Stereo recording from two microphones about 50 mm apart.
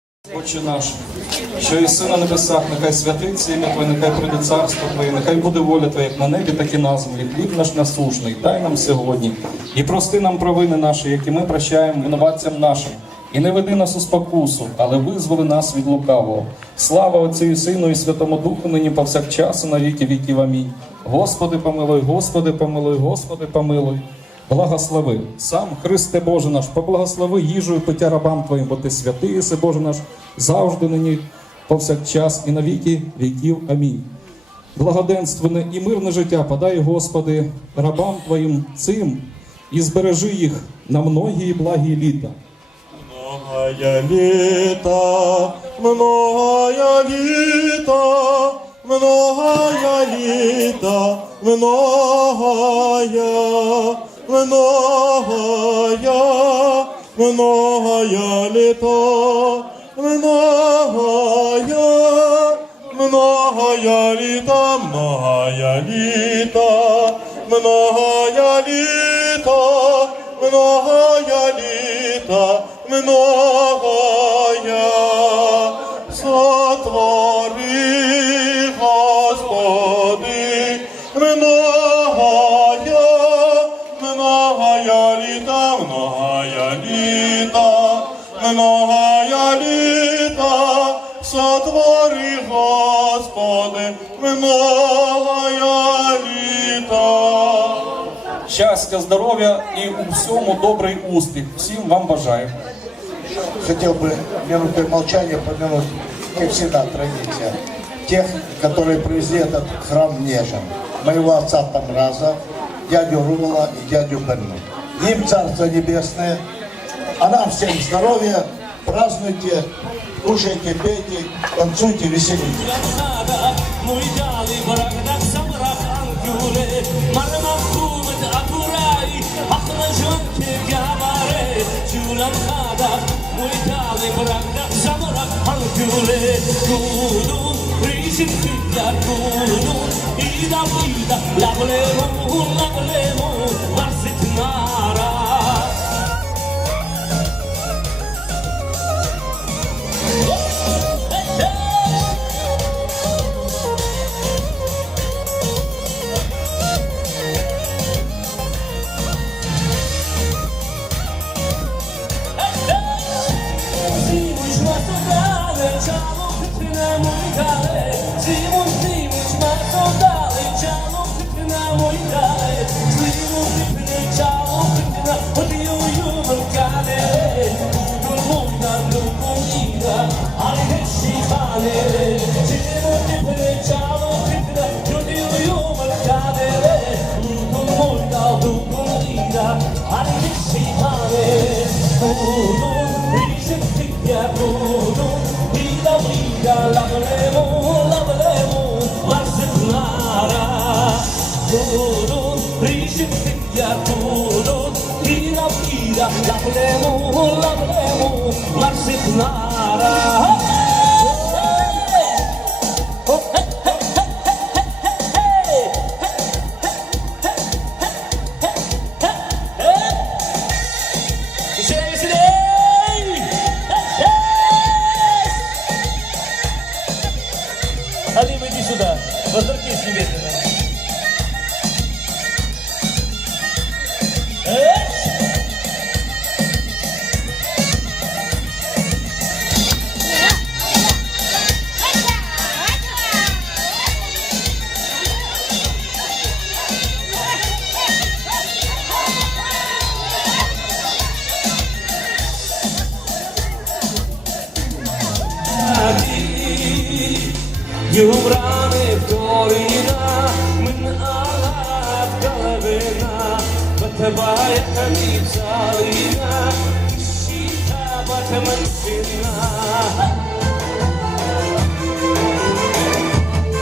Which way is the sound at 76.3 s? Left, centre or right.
Centre.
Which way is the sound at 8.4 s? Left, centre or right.
Right.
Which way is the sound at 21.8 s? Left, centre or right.
Centre.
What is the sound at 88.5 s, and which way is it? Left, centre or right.
Mantra, centre.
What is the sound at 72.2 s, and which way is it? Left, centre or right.
Music, centre.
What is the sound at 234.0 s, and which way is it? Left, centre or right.
Music, centre.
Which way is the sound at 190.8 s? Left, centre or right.
Centre.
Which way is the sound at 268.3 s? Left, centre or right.
Right.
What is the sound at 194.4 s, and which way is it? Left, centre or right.
Music, centre.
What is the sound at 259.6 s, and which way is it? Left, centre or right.
Music, centre.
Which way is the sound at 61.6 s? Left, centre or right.
Centre.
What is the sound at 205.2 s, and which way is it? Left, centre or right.
Music, centre.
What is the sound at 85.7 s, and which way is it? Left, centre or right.
Mantra, centre.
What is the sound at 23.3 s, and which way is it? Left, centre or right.
A man's voice, centre.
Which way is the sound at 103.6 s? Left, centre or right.
Right.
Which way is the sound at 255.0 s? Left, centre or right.
Centre.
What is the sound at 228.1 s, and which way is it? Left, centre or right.
Music, right.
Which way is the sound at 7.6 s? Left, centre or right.
Right.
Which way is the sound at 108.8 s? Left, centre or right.
Centre.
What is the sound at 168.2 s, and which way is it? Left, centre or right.
Music, centre.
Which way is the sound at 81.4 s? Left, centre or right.
Centre.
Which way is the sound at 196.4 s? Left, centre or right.
Centre.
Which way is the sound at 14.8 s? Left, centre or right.
Right.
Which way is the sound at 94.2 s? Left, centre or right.
Centre.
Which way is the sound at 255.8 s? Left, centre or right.
Centre.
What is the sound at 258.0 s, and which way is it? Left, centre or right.
Music, centre.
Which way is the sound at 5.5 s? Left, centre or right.
Right.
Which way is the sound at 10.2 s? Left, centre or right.
Centre.